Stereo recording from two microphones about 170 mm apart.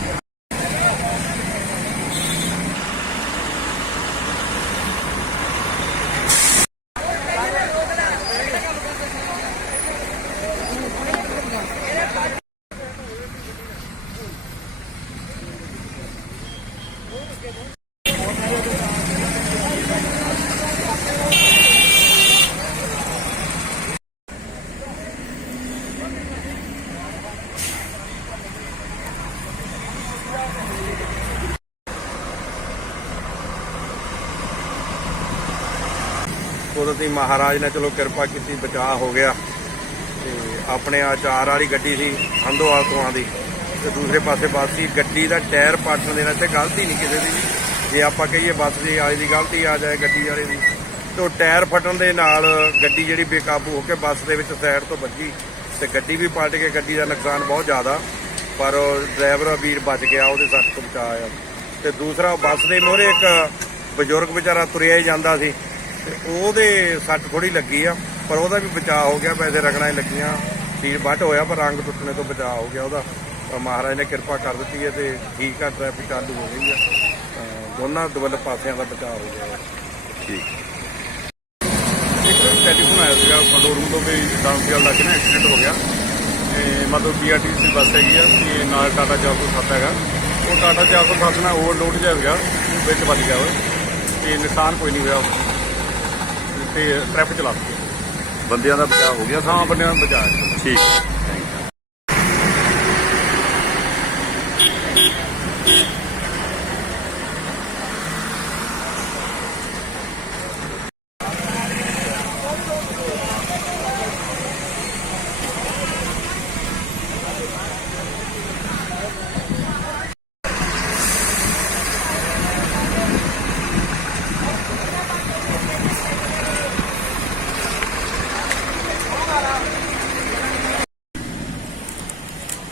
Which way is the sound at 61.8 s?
20° left (ahead or behind).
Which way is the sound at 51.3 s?
15° left (ahead or behind).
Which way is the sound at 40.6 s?
15° left (ahead or behind).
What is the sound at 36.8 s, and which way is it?
Speech, 20° left (ahead or behind).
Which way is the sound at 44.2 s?
15° left (ahead or behind).